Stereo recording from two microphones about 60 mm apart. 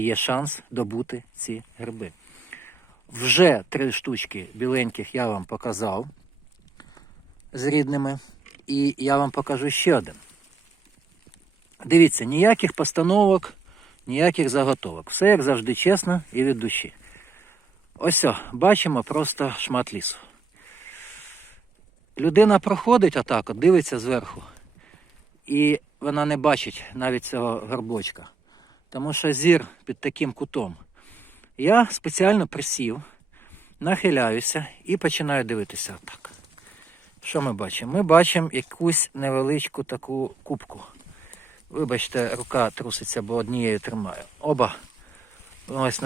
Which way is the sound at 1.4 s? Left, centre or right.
Left.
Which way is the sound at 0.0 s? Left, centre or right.
Left.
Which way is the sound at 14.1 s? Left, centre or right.
Centre.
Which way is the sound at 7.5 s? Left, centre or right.
Left.